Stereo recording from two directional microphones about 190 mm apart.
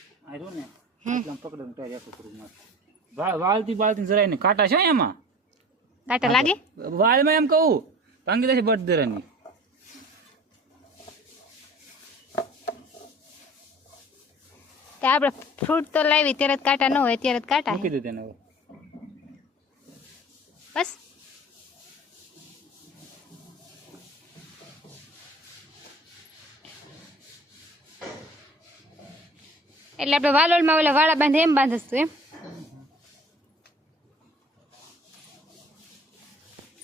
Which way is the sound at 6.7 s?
50° right (ahead or behind).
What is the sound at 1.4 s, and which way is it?
Speech, 20° right (ahead or behind).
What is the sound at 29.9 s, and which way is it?
A woman's voice, 5° right (ahead or behind).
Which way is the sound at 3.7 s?
45° right (ahead or behind).